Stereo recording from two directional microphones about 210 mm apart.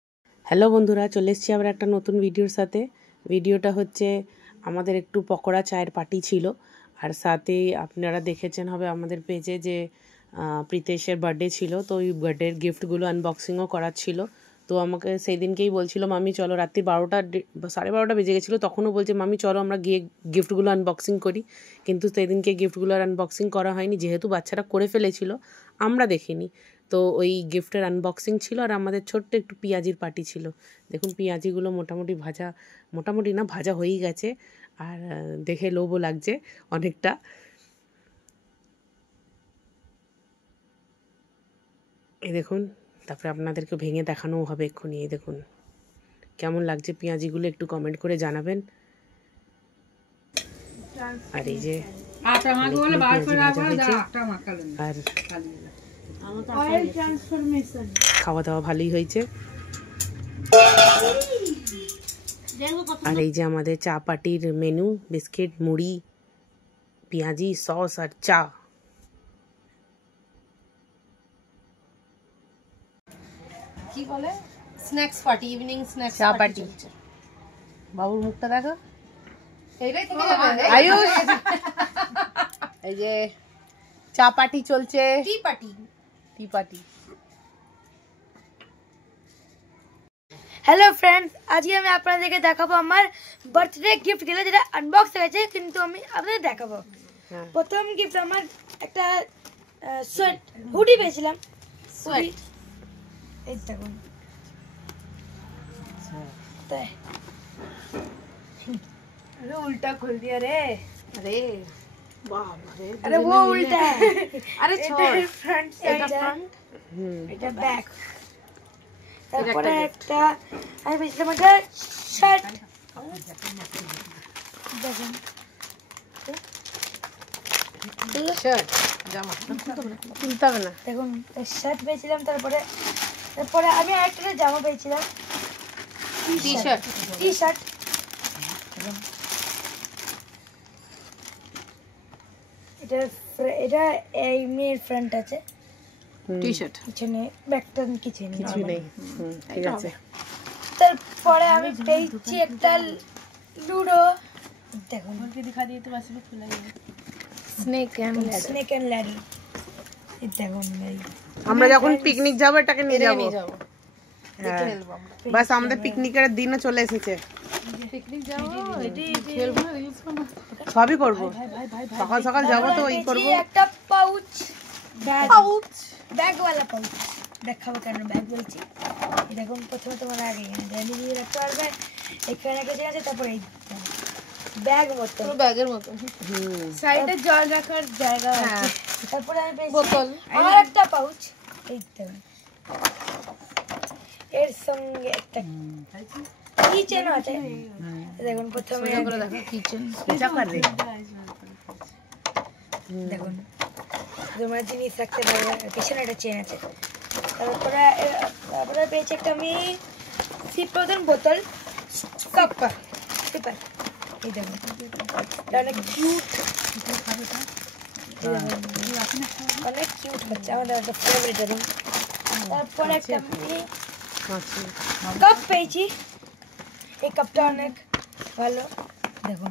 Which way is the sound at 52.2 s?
50° right (ahead or behind).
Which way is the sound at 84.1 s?
5° right (ahead or behind).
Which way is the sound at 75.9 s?
10° right (ahead or behind).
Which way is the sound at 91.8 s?
10° right (ahead or behind).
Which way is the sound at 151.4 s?
20° right (ahead or behind).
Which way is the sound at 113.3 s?
15° right (ahead or behind).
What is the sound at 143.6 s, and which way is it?
A woman's voice, 15° right (ahead or behind).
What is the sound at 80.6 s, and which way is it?
A woman's voice, 10° right (ahead or behind).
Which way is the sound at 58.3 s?
10° left (ahead or behind).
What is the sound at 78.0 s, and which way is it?
A woman's voice, 10° right (ahead or behind).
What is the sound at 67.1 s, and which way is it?
A woman's voice, 10° left (ahead or behind).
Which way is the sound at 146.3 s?
Centre (ahead or behind).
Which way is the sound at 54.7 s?
15° left (ahead or behind).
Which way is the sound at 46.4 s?
5° left (ahead or behind).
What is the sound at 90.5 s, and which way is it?
A woman's voice, 5° right (ahead or behind).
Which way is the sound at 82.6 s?
20° right (ahead or behind).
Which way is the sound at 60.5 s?
35° right (ahead or behind).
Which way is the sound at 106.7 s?
20° right (ahead or behind).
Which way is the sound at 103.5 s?
15° right (ahead or behind).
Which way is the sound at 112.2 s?
25° left (ahead or behind).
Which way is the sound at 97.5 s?
30° right (ahead or behind).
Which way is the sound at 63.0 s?
10° left (ahead or behind).